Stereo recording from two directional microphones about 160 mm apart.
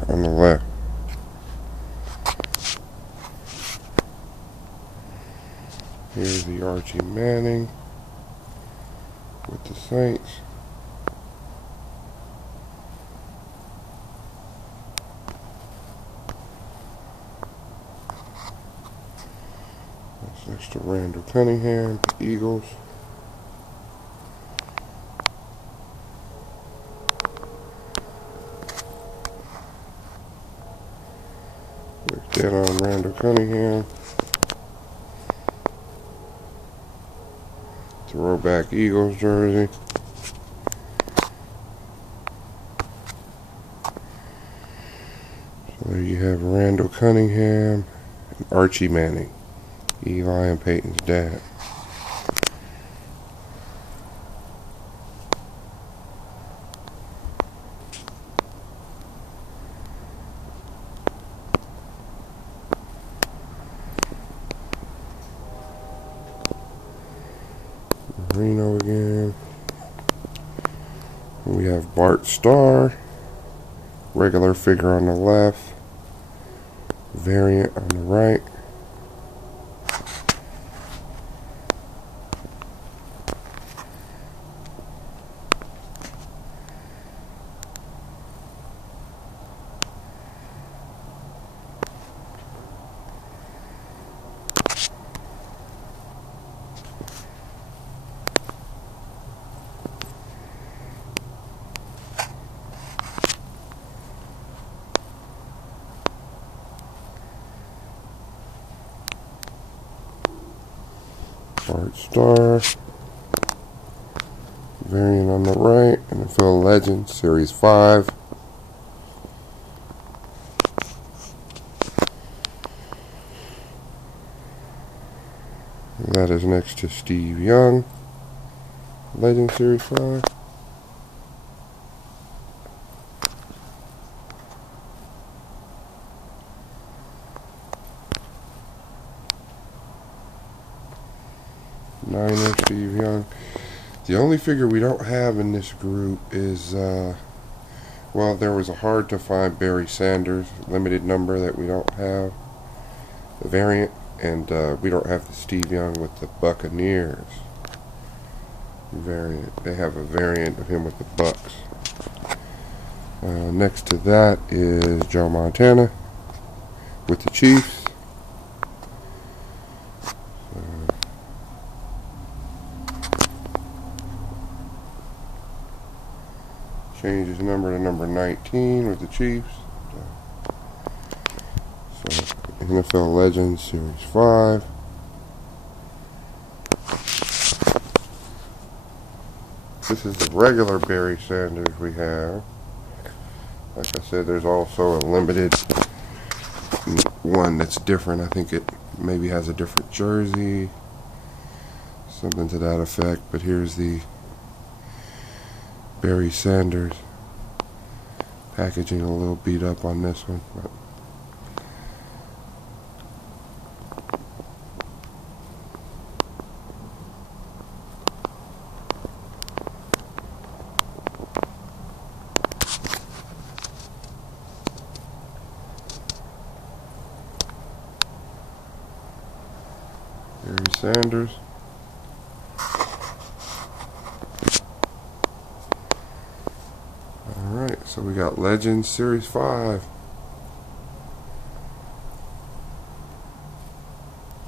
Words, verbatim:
on the left. Here's the Archie Manning with the Saints. That's next to Randall Cunningham, the Eagles. Look that on Randall Cunningham. Throwback Eagles jersey. So there you have Randall Cunningham and Archie Manning, Eli and Peyton's dad. Reno again. We have Bart Starr, regular figure on the left, variant on the right. Bart Starr, variant on the right, N F L Legend Series five. And that is next to Steve Young, Legend Series five. Niner, Steve Young. The only figure we don't have in this group is, uh, well, there was a hard to find Barry Sanders, limited number that we don't have, the variant, and uh, we don't have the Steve Young with the Buccaneers variant. They have a variant of him with the Bucks. Uh, next to that is Joe Montana with the Chiefs. Change his number to number nineteen with the Chiefs. So, N F L Legends Series five. This is the regular Barry Sanders we have. Like I said, there's also a limited one that's different. I think it maybe has a different jersey, something to that effect. But here's the Barry Sanders. Packaging a little beat up on this one, but Barry Sanders. Alright, so we got Legends Series five.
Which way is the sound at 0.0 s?
5° left (ahead or behind).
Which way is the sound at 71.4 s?
15° left (ahead or behind).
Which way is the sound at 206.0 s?
5° right (ahead or behind).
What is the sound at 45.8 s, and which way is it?
Speech, 5° left (ahead or behind).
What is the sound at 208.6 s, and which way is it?
Speech, 10° right (ahead or behind).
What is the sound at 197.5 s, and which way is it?
Speech, 5° right (ahead or behind).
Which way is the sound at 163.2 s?
20° left (ahead or behind).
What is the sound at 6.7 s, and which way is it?
Speech, 10° right (ahead or behind).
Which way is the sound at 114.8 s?
25° left (ahead or behind).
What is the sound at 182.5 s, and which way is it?
Speech, 25° left (ahead or behind).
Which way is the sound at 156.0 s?
10° left (ahead or behind).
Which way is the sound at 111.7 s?
25° left (ahead or behind).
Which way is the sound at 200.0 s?
10° right (ahead or behind).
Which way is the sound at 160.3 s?
5° left (ahead or behind).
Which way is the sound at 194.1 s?
5° left (ahead or behind).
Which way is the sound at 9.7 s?
5° right (ahead or behind).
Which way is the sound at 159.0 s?
15° right (ahead or behind).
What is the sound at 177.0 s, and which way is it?
Speech, centre (ahead or behind).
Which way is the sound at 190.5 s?
10° right (ahead or behind).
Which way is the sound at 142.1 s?
15° left (ahead or behind).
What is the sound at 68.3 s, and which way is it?
Speech, 10° left (ahead or behind).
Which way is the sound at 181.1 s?
10° right (ahead or behind).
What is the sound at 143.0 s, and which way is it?
Speech, 5° left (ahead or behind).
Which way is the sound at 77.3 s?
10° left (ahead or behind).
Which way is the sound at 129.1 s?
15° left (ahead or behind).